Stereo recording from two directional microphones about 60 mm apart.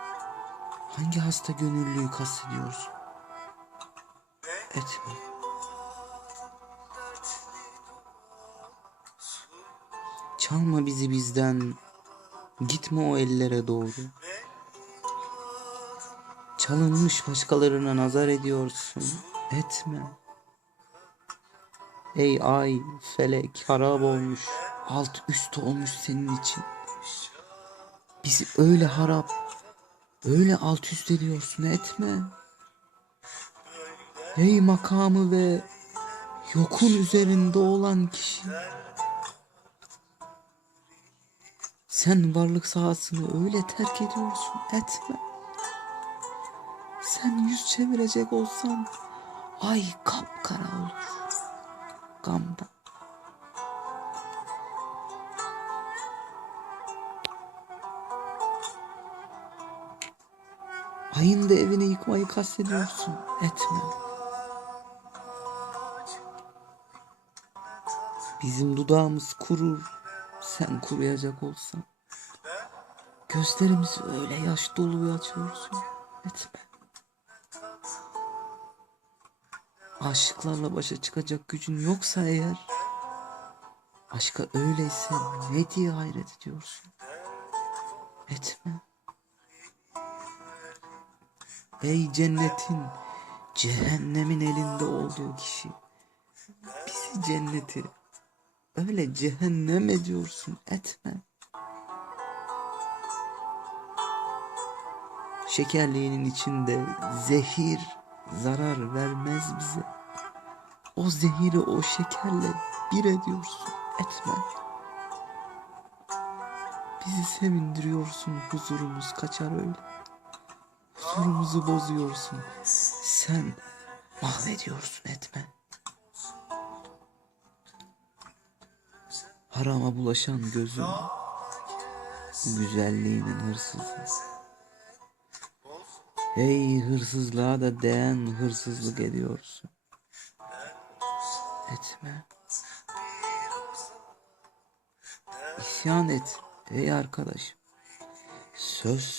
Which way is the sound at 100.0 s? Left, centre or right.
Right.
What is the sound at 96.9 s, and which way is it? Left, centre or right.
Music, right.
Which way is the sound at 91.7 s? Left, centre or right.
Right.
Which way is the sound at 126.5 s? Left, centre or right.
Right.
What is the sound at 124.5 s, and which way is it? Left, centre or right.
Speech, right.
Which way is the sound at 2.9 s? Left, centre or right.
Centre.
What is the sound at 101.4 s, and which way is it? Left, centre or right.
Music, right.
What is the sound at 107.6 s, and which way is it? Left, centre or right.
Speech, right.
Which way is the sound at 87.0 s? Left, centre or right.
Right.